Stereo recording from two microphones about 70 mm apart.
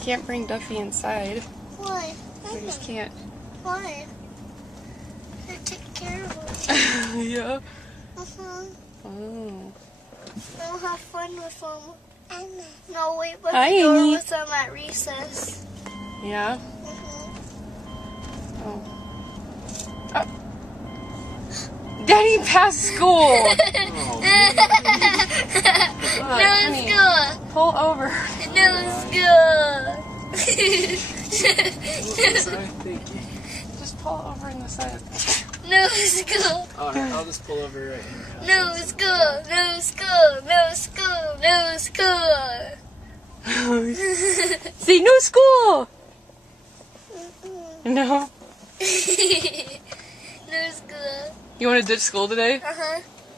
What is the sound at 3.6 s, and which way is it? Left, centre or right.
Speech, centre.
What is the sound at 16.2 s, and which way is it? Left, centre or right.
Music, centre.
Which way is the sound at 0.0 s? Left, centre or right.
Centre.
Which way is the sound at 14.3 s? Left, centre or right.
Left.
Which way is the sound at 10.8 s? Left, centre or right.
Centre.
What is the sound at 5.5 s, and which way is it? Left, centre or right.
Speech, centre.